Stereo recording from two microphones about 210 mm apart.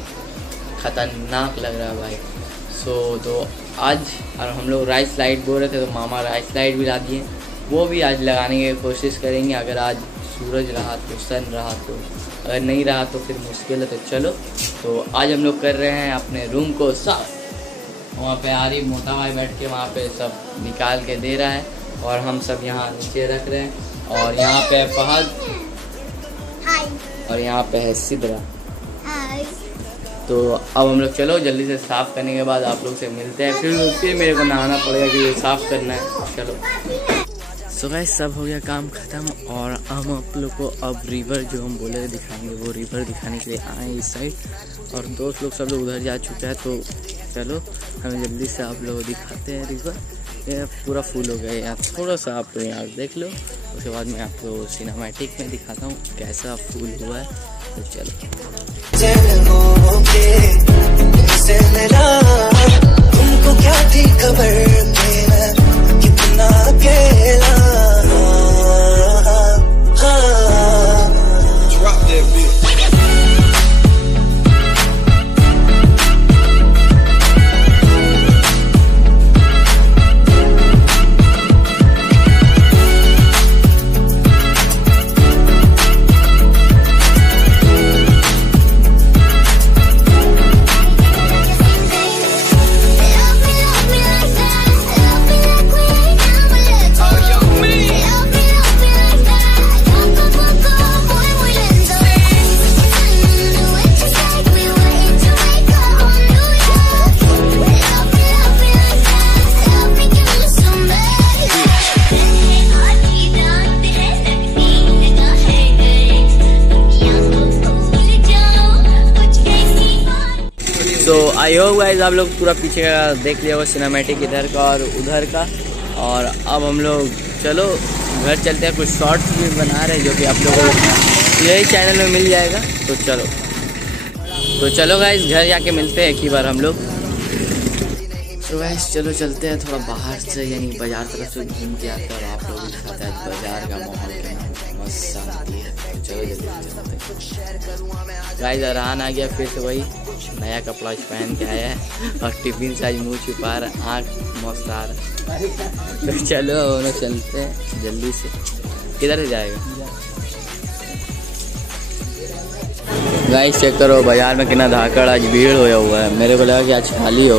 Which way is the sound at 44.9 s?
Centre (ahead or behind).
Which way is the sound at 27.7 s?
40° right (ahead or behind).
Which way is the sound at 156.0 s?
10° right (ahead or behind).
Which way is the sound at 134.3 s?
Centre (ahead or behind).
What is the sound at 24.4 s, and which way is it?
Speech, 30° left (ahead or behind).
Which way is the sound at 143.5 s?
Centre (ahead or behind).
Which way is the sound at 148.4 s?
5° right (ahead or behind).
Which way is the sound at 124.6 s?
10° left (ahead or behind).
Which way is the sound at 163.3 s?
25° right (ahead or behind).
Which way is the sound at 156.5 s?
25° right (ahead or behind).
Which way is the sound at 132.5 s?
55° right (ahead or behind).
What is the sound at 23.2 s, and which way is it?
Speech, 40° left (ahead or behind).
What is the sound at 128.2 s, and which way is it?
Speech, 5° right (ahead or behind).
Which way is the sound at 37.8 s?
5° right (ahead or behind).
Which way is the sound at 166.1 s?
25° right (ahead or behind).